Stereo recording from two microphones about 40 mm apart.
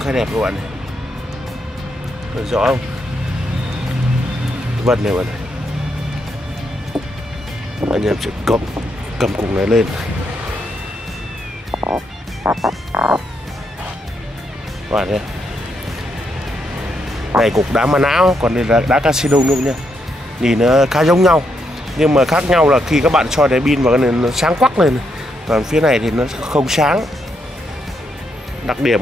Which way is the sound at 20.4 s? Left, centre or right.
Centre.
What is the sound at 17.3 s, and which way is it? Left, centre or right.
Speech, right.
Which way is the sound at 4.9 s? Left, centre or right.
Right.